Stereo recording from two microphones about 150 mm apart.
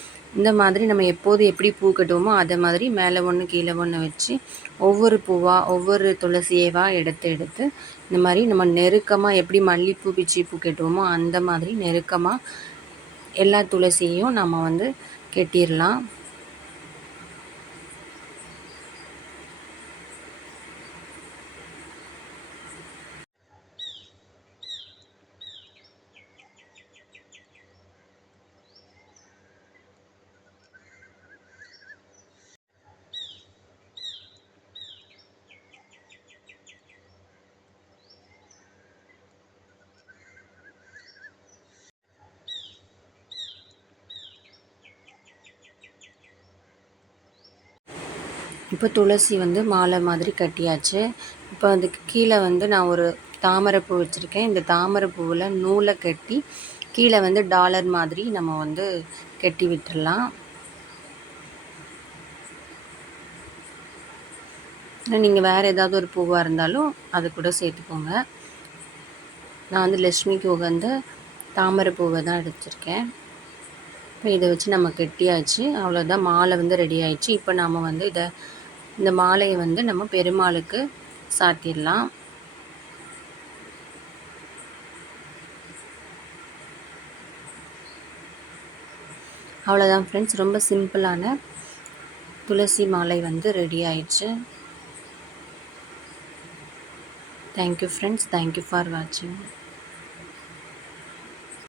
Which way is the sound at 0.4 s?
25° right (ahead or behind).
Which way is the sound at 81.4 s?
25° right (ahead or behind).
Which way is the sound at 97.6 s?
25° right (ahead or behind).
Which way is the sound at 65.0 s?
20° right (ahead or behind).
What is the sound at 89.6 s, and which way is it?
Speech, 20° right (ahead or behind).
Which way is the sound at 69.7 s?
20° right (ahead or behind).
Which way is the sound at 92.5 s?
20° right (ahead or behind).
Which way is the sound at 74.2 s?
25° right (ahead or behind).